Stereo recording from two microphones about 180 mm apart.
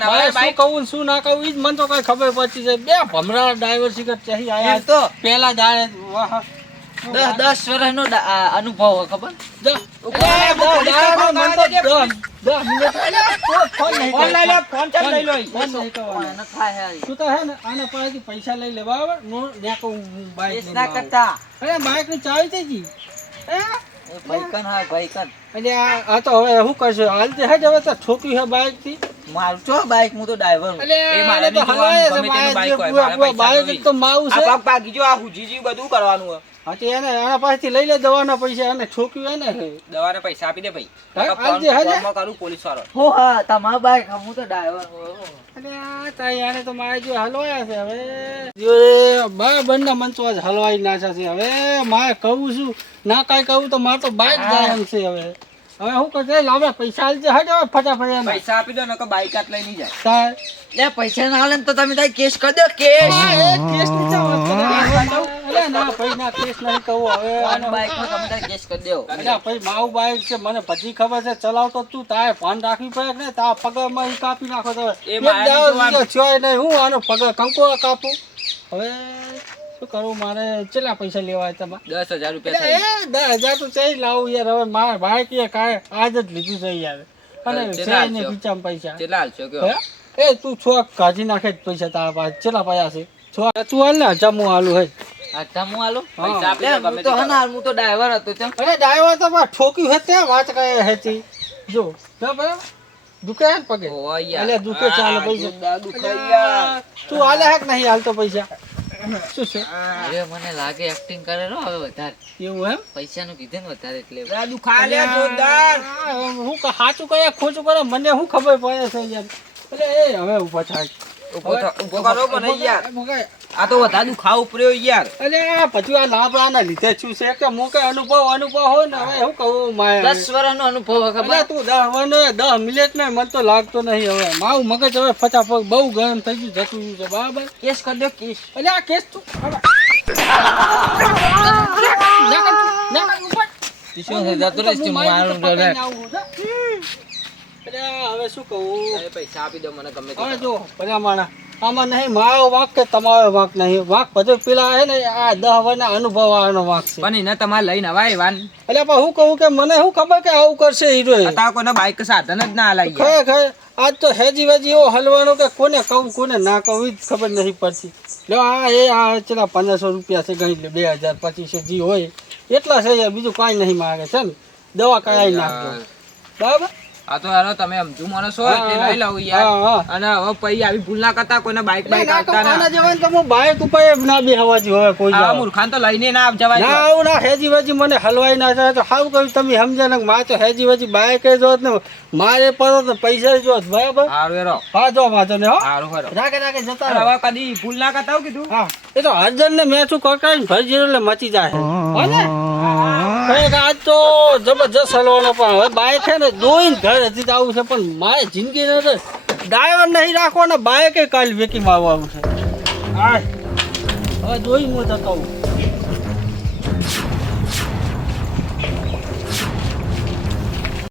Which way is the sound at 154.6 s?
15° right (ahead or behind).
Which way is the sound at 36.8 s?
15° right (ahead or behind).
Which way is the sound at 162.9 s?
20° right (ahead or behind).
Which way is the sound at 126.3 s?
20° right (ahead or behind).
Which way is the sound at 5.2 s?
Centre (ahead or behind).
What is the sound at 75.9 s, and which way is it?
Speech, 20° right (ahead or behind).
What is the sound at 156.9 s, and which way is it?
Speech, 10° left (ahead or behind).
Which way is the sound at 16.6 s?
10° left (ahead or behind).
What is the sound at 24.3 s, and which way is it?
Speech, 20° left (ahead or behind).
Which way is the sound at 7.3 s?
10° right (ahead or behind).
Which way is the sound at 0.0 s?
Centre (ahead or behind).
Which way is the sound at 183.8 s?
15° right (ahead or behind).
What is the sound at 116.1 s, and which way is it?
Speech, 10° right (ahead or behind).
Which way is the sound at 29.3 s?
20° left (ahead or behind).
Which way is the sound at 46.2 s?
10° right (ahead or behind).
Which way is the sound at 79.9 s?
15° right (ahead or behind).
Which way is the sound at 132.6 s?
Centre (ahead or behind).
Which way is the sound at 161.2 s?
10° left (ahead or behind).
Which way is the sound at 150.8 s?
15° right (ahead or behind).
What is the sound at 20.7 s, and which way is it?
Speech, 15° left (ahead or behind).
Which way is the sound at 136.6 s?
20° left (ahead or behind).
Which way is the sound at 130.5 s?
30° right (ahead or behind).